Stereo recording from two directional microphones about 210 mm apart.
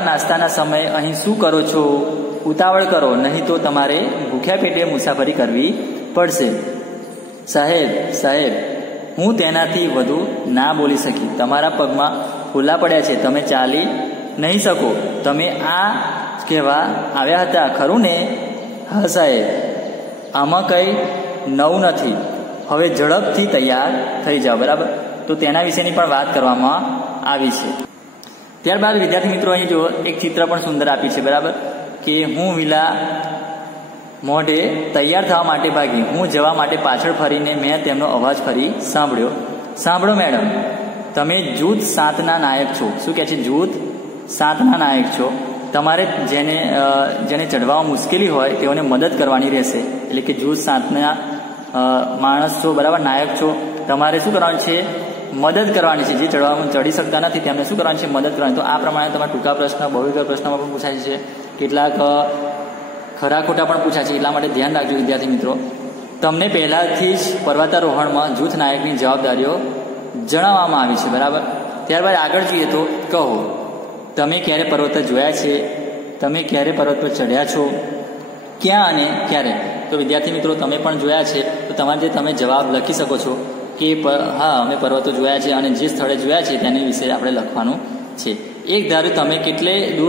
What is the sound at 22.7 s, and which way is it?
A man's voice, 15° left (ahead or behind).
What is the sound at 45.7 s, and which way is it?
A man's voice, 15° left (ahead or behind).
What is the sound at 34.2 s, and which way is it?
A man's voice, 15° left (ahead or behind).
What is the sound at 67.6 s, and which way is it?
A man's voice, 15° left (ahead or behind).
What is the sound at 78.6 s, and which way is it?
A man's voice, 15° left (ahead or behind).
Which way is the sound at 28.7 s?
15° left (ahead or behind).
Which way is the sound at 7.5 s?
15° left (ahead or behind).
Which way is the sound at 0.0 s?
10° left (ahead or behind).